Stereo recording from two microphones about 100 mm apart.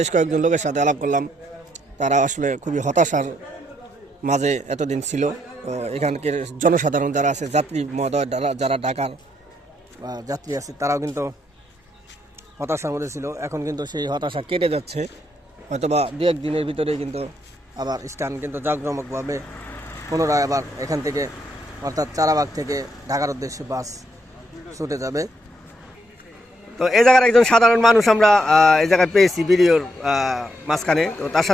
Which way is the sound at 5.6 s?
90° right.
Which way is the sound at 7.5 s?
90° right.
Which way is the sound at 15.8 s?
90° right.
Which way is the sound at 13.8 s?
45° right (ahead or behind).